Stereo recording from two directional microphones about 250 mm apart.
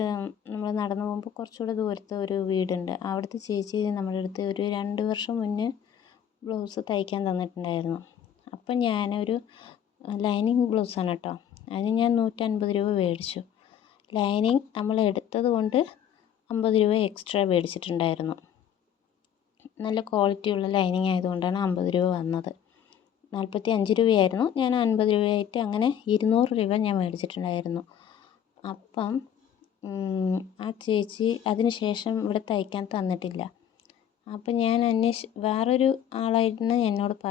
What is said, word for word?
നമ്മൾ നടന്നു പോകുമ്പോൾ കുറച്ചുകൂടെ ദൂരത്ത് ഒരു വീടുണ്ട്. അവിടുത്തെ ചേച്ചി നമ്മുടെ അടുത്ത് ഒരു രണ്ട് വർഷം മുന്നേ ബ്ലൗസ് തയ്ക്കാൻ തന്നിട്ടുണ്ടായിരുന്നു. അപ്പം ഞാനൊരു ലൈനിങ് ബ്ലൗസാണ് കേട്ടോ, അതിന് ഞാൻ നൂറ്റൻപത് രൂപ മേടിച്ചു. ലൈനിങ് നമ്മൾ എടുത്തത് കൊണ്ട് അമ്പത് രൂപ എക്സ്ട്രാ മേടിച്ചിട്ടുണ്ടായിരുന്നു. നല്ല ക്വാളിറ്റിയുള്ള ലൈനിങ് ആയതുകൊണ്ടാണ് അമ്പത് രൂപ വന്നത്. നാൽപ്പത്തി അഞ്ച് രൂപയായിരുന്നു, ഞാൻ അൻപത് രൂപയായിട്ട് അങ്ങനെ ഇരുന്നൂറ് രൂപ ഞാൻ മേടിച്ചിട്ടുണ്ടായിരുന്നു. അപ്പം ആ ചേച്ചി അതിന് ശേഷം ഇവിടെ തയ്ക്കാൻ തന്നിട്ടില്ല. അപ്പം ഞാൻ അന്വേഷിച്ച് വേറൊരു ആളായിരുന്നു എന്നോട്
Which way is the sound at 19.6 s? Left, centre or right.
Centre.